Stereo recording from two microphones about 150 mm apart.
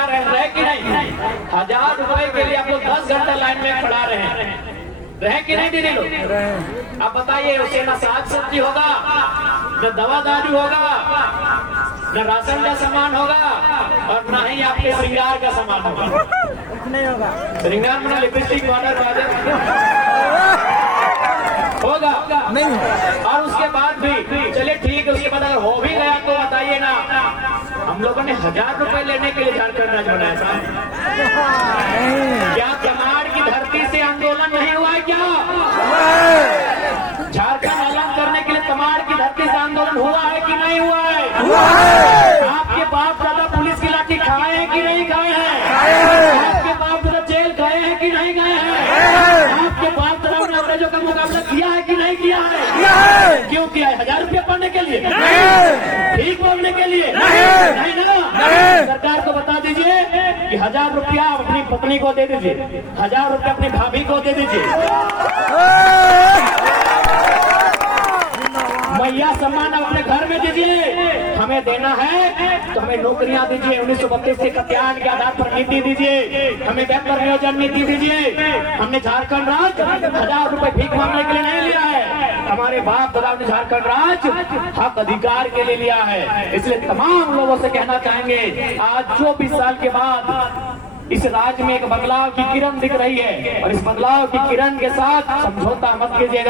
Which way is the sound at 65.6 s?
20° left (ahead or behind).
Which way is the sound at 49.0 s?
20° left (ahead or behind).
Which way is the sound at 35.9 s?
20° left (ahead or behind).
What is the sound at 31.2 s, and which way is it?
Speech, 15° left (ahead or behind).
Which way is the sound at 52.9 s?
15° left (ahead or behind).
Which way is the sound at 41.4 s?
20° left (ahead or behind).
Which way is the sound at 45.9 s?
20° left (ahead or behind).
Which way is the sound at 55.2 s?
10° left (ahead or behind).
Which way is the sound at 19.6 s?
Centre (ahead or behind).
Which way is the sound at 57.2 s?
10° left (ahead or behind).